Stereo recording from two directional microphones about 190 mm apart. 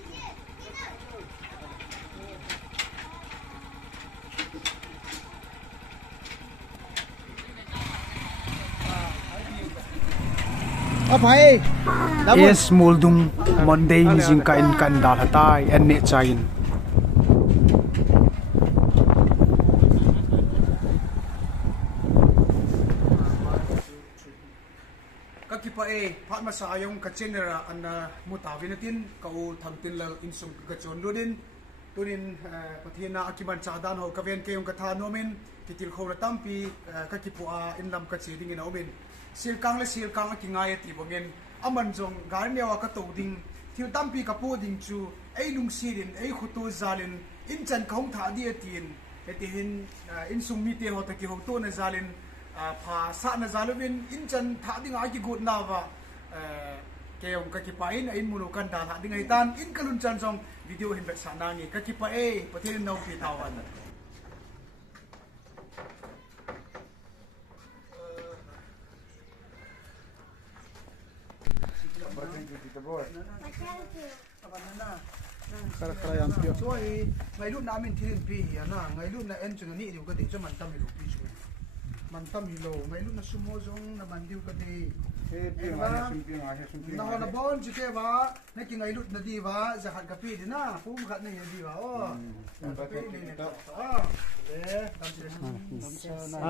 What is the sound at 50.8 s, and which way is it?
A man's voice, 10° right (ahead or behind).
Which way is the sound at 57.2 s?
10° right (ahead or behind).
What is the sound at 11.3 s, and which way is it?
Speech, 20° right (ahead or behind).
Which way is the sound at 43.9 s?
15° right (ahead or behind).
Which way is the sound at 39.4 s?
15° right (ahead or behind).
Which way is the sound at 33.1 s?
15° right (ahead or behind).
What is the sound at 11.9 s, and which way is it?
Speech, centre (ahead or behind).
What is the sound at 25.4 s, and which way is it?
A man's voice, 15° right (ahead or behind).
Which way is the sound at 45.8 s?
15° right (ahead or behind).